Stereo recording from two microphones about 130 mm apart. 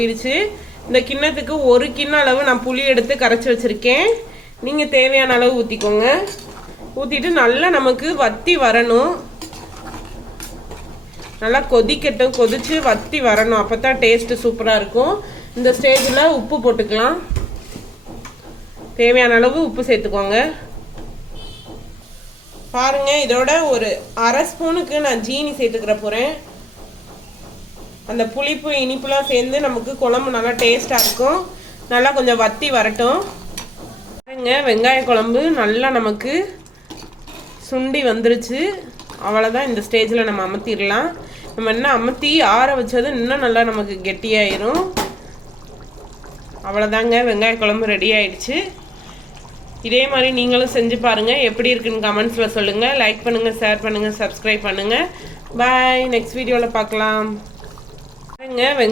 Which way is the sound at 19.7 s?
5° left (ahead or behind).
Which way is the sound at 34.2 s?
5° right (ahead or behind).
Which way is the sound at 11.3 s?
Centre (ahead or behind).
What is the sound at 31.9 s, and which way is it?
Speech, 15° left (ahead or behind).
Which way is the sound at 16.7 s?
10° left (ahead or behind).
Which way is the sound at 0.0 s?
10° left (ahead or behind).